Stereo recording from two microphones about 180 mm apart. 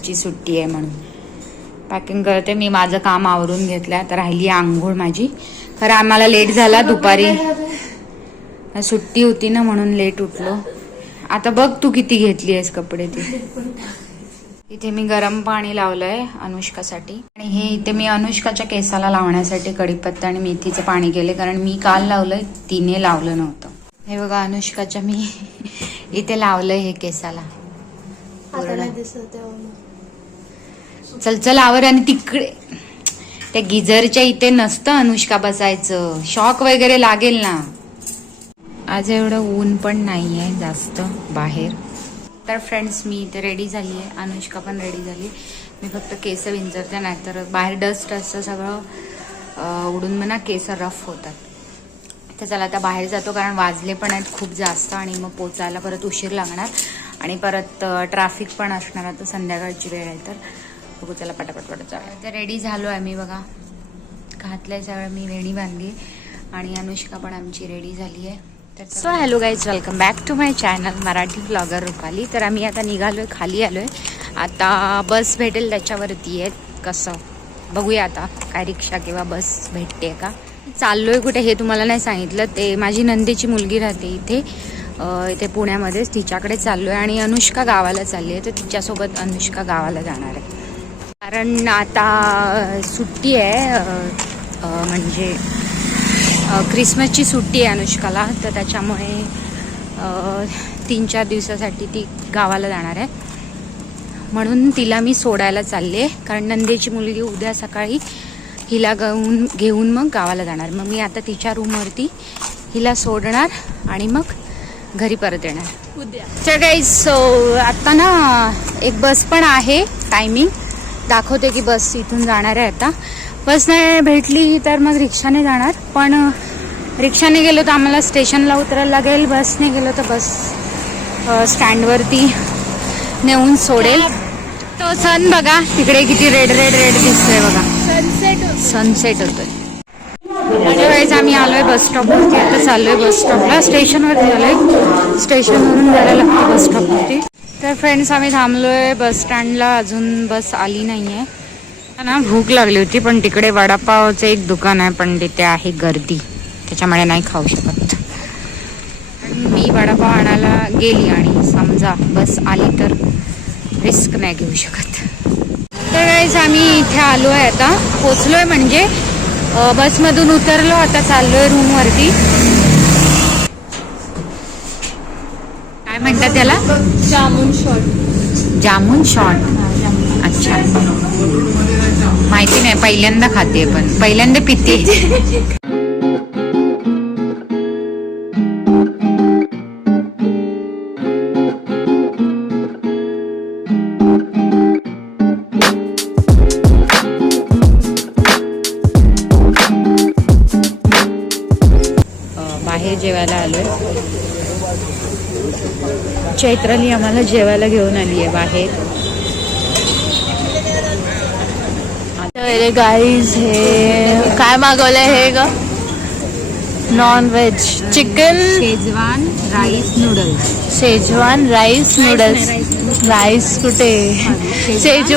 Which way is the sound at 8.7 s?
15° right (ahead or behind).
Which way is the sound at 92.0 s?
15° right (ahead or behind).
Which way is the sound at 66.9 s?
Centre (ahead or behind).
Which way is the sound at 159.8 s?
Centre (ahead or behind).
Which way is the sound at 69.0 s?
Centre (ahead or behind).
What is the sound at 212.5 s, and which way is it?
Speech, centre (ahead or behind).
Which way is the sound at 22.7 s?
5° right (ahead or behind).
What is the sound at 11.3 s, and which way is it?
A woman's voice, 10° right (ahead or behind).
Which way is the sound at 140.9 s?
Centre (ahead or behind).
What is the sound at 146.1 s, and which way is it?
A woman's voice, centre (ahead or behind).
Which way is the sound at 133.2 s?
Centre (ahead or behind).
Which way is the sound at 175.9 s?
Centre (ahead or behind).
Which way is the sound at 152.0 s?
5° right (ahead or behind).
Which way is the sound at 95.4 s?
85° right.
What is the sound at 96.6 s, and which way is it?
A woman's voice, centre (ahead or behind).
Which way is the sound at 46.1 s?
Centre (ahead or behind).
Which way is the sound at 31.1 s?
Centre (ahead or behind).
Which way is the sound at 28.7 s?
15° right (ahead or behind).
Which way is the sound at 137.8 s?
60° right (ahead or behind).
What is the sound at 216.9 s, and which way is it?
Speech, 5° right (ahead or behind).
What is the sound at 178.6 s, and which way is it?
Speech, 5° left (ahead or behind).